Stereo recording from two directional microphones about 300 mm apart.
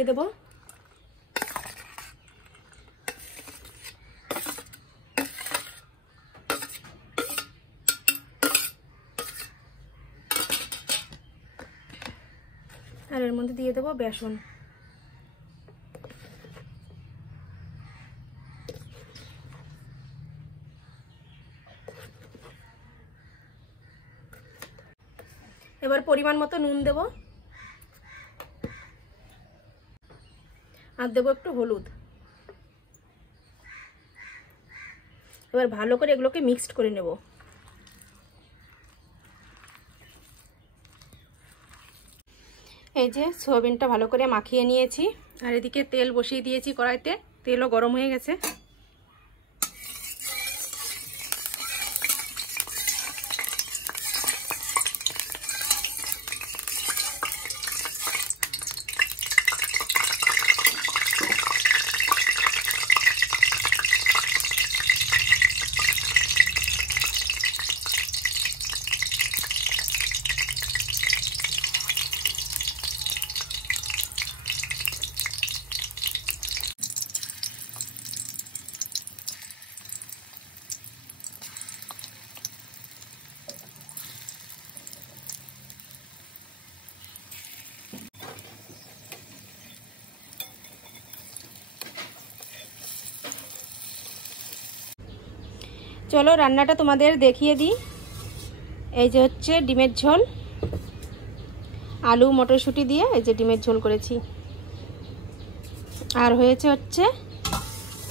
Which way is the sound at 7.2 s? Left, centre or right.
Centre.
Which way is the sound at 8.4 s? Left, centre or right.
Centre.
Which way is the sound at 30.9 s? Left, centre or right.
Centre.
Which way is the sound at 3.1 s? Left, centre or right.
Centre.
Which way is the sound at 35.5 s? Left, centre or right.
Centre.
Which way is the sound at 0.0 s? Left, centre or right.
Centre.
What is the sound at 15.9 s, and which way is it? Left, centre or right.
Music, centre.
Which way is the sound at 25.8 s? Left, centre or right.
Centre.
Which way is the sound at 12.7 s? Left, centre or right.
Centre.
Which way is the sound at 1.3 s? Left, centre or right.
Centre.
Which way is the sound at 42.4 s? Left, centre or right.
Centre.